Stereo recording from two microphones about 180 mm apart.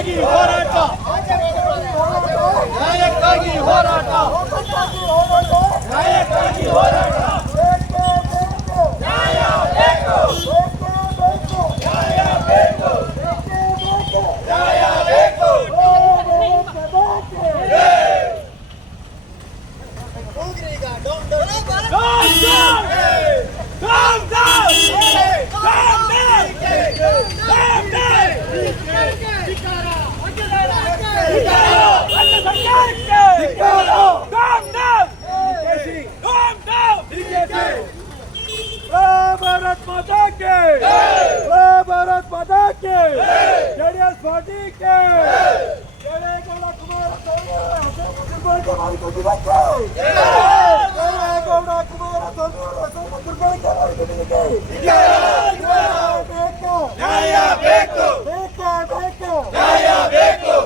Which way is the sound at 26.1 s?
50° left (ahead or behind).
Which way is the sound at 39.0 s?
20° right (ahead or behind).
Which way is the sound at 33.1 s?
5° left (ahead or behind).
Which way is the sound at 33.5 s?
10° right (ahead or behind).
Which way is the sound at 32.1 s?
25° left (ahead or behind).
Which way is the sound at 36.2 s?
65° right (ahead or behind).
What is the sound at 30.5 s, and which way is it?
Vehicle, 45° left (ahead or behind).